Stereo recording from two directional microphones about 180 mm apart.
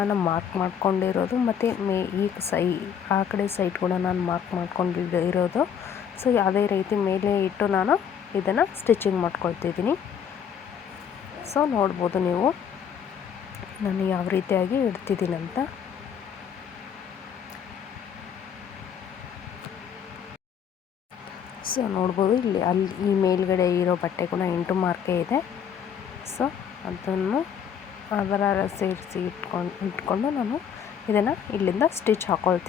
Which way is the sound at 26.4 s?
5° left (ahead or behind).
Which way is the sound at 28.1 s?
10° left (ahead or behind).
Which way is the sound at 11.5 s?
15° left (ahead or behind).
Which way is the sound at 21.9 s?
25° left (ahead or behind).